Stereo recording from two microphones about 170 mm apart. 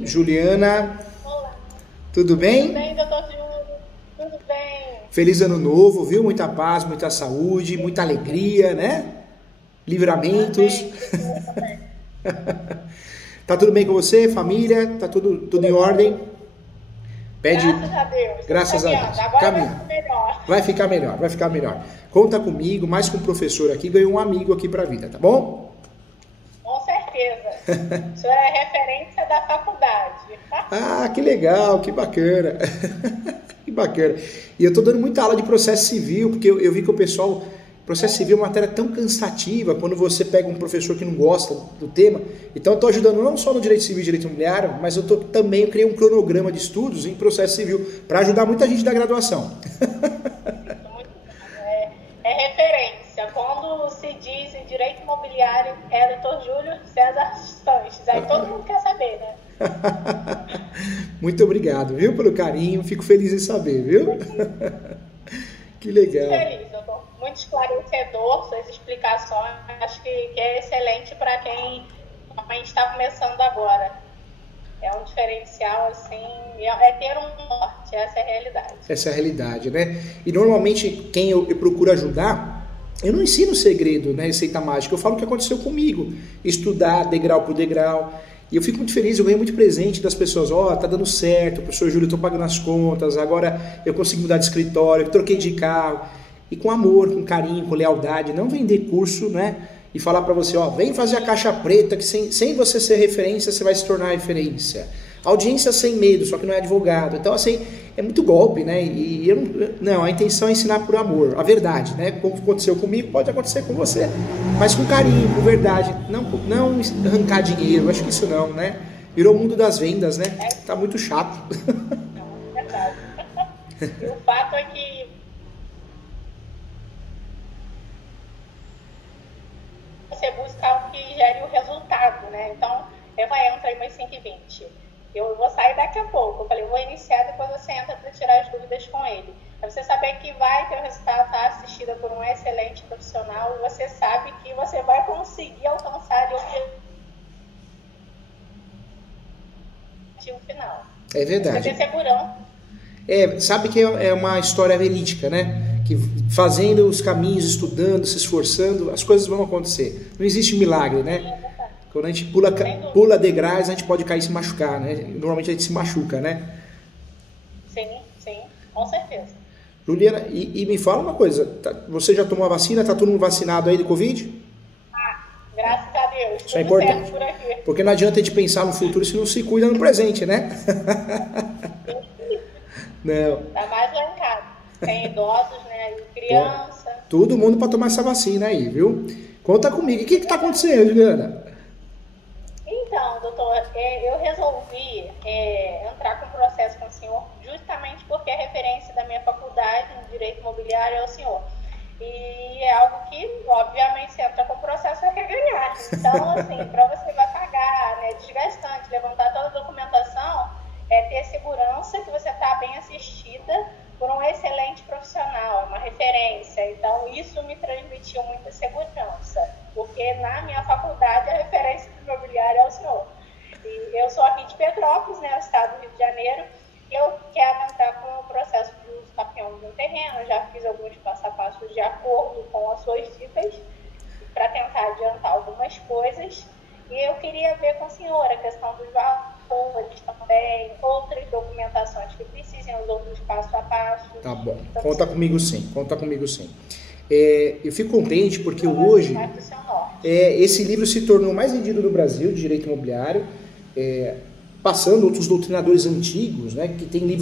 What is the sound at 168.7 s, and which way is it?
A woman's voice, 30° left (ahead or behind).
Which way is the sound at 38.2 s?
5° right (ahead or behind).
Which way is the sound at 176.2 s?
30° left (ahead or behind).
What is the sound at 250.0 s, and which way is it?
A man's voice, centre (ahead or behind).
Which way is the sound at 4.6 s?
80° left.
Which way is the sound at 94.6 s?
Centre (ahead or behind).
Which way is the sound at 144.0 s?
85° left.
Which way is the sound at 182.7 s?
Centre (ahead or behind).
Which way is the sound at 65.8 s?
Centre (ahead or behind).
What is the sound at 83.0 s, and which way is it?
A man's voice, 5° right (ahead or behind).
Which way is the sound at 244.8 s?
5° left (ahead or behind).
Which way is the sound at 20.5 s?
Centre (ahead or behind).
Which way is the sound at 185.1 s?
30° left (ahead or behind).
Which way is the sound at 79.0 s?
Centre (ahead or behind).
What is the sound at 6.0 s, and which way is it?
A man's voice, centre (ahead or behind).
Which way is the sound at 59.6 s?
Centre (ahead or behind).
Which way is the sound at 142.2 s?
70° left (ahead or behind).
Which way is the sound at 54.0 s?
80° left.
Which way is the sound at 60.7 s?
Centre (ahead or behind).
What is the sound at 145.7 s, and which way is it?
A woman's voice, 30° left (ahead or behind).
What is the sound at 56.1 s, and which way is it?
A woman's voice, 30° left (ahead or behind).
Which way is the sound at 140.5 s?
80° left.